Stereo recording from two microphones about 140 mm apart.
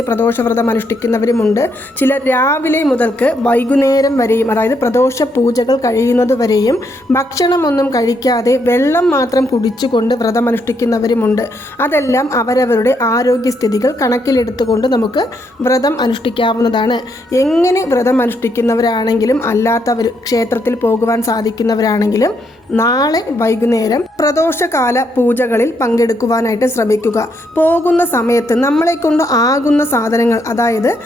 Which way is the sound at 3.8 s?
25° left (ahead or behind).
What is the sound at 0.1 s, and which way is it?
Speech, 15° left (ahead or behind).